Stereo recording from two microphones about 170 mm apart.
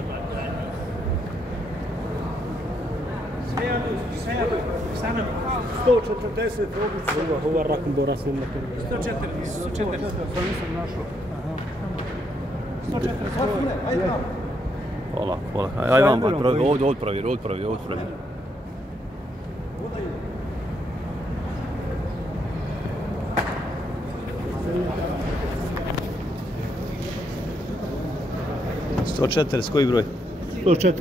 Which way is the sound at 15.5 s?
15° right (ahead or behind).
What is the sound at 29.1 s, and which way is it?
Speech, 25° left (ahead or behind).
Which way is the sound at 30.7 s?
35° right (ahead or behind).